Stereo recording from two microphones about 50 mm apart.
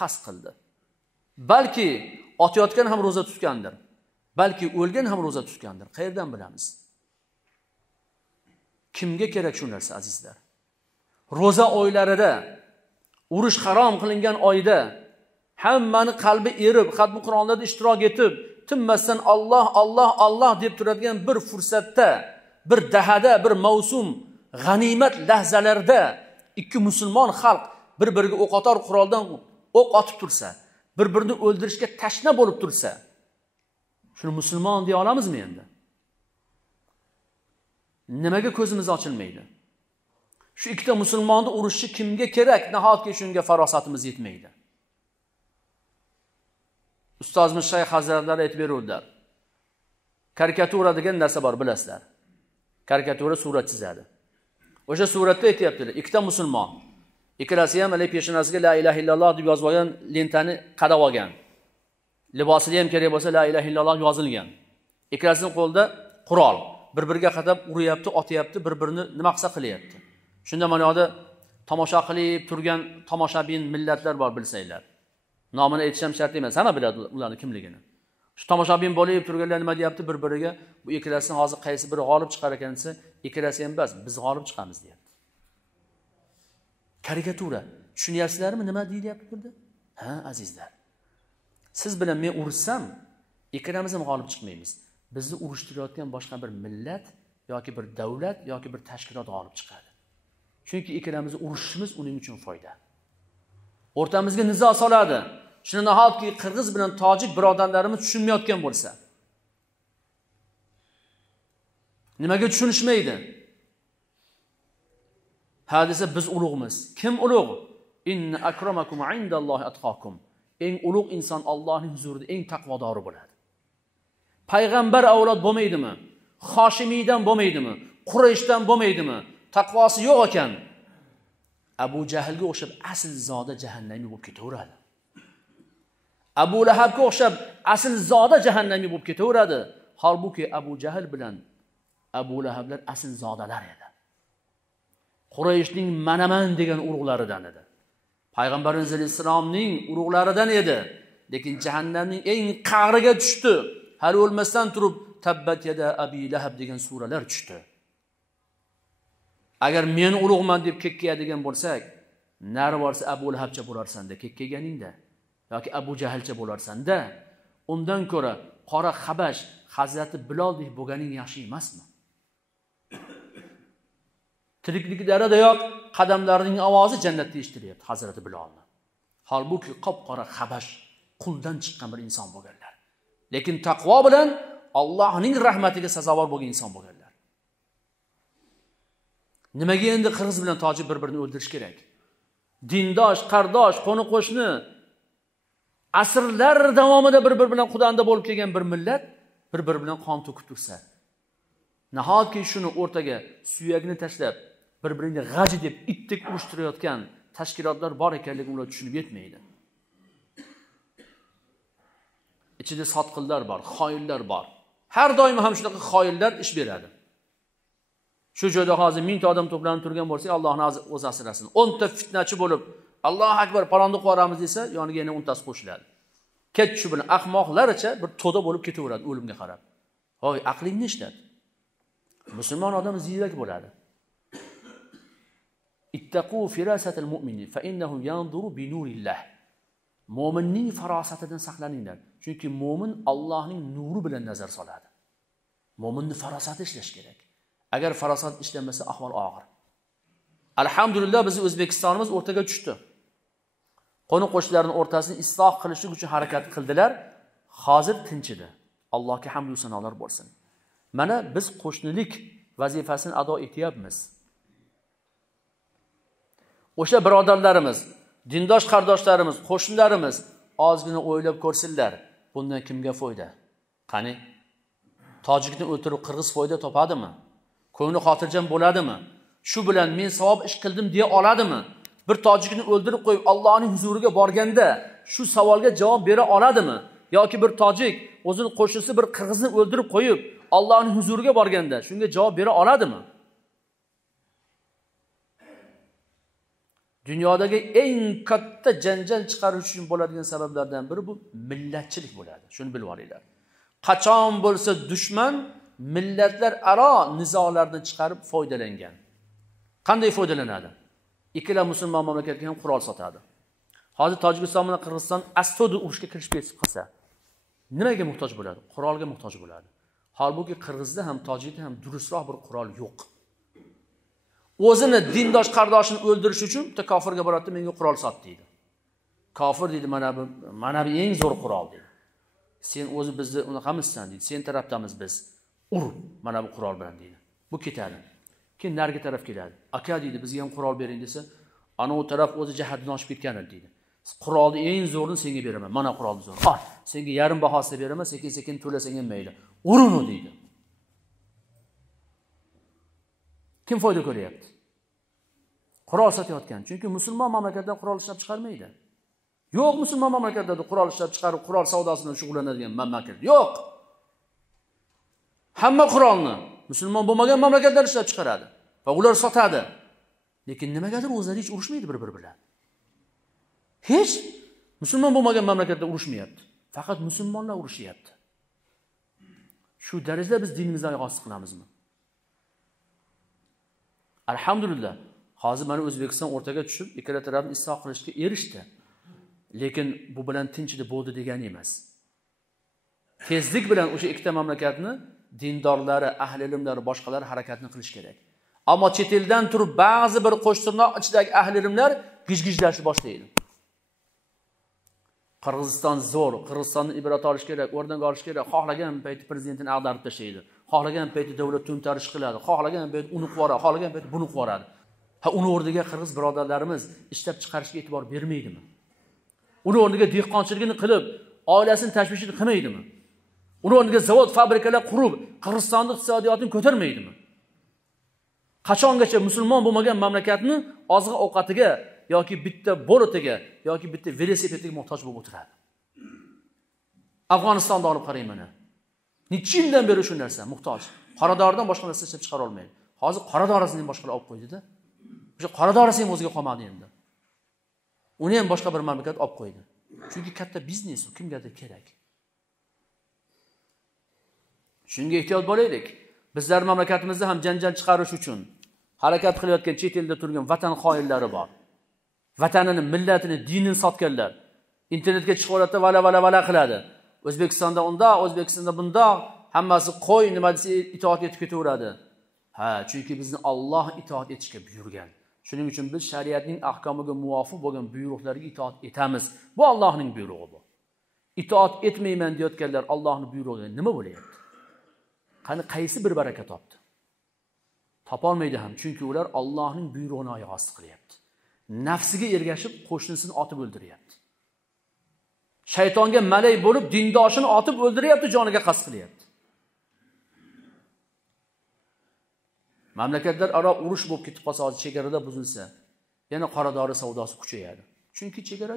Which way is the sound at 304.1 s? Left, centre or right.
Centre.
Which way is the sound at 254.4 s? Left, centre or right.
Centre.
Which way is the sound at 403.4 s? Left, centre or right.
Left.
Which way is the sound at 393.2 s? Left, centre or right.
Right.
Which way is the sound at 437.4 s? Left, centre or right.
Right.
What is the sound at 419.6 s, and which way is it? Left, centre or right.
A man's voice, right.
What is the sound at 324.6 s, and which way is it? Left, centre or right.
Speech, centre.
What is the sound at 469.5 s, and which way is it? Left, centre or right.
A man's voice, centre.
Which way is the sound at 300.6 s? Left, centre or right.
Centre.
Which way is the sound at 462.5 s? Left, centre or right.
Right.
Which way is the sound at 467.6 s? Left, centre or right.
Centre.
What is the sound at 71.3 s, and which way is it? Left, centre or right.
A man's voice, centre.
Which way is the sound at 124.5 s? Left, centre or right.
Right.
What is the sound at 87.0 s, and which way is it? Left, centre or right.
A man's voice, centre.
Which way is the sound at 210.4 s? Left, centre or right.
Left.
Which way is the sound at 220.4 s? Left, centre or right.
Centre.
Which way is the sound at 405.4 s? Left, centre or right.
Right.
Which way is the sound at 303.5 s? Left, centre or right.
Centre.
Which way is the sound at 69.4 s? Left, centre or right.
Centre.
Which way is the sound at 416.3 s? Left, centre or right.
Centre.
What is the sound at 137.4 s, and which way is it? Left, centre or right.
A man's voice, centre.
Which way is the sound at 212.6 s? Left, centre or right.
Right.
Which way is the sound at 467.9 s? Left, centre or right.
Right.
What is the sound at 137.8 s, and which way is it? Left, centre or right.
A man's voice, right.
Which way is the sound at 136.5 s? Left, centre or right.
Centre.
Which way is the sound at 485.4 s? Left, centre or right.
Right.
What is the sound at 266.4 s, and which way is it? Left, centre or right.
A man's voice, right.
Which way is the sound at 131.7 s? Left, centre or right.
Centre.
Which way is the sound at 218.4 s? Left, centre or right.
Centre.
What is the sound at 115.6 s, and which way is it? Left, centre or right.
A man's voice, centre.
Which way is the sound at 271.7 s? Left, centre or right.
Centre.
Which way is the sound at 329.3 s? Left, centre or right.
Centre.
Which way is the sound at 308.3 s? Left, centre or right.
Centre.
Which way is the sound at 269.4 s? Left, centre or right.
Centre.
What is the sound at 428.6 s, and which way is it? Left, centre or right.
A man's voice, right.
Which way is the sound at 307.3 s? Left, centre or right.
Centre.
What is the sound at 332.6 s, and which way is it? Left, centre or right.
A man's voice, right.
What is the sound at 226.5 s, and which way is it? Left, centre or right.
A man's voice, right.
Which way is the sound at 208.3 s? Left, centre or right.
Right.